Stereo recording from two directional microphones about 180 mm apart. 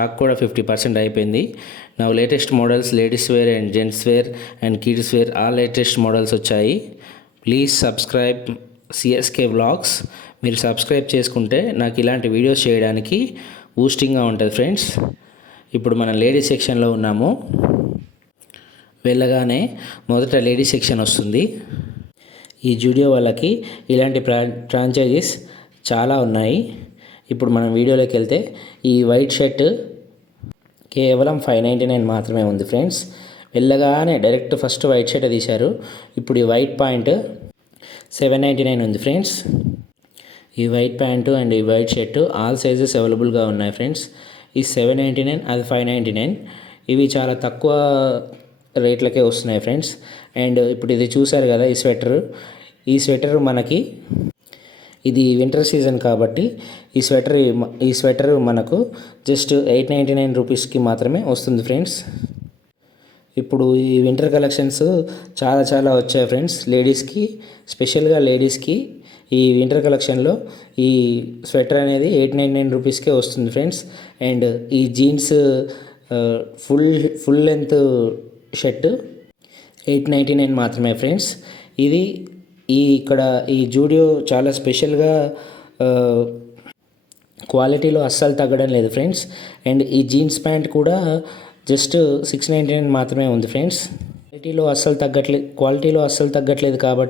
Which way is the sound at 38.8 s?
30° left (ahead or behind).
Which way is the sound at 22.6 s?
35° left (ahead or behind).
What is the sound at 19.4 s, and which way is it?
Speech, 55° left (ahead or behind).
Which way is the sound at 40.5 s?
30° left (ahead or behind).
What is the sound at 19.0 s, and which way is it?
Speech, 55° left (ahead or behind).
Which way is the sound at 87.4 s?
25° left (ahead or behind).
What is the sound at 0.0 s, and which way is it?
Speech, 50° left (ahead or behind).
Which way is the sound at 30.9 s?
30° left (ahead or behind).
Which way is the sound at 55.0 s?
25° left (ahead or behind).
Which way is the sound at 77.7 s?
25° left (ahead or behind).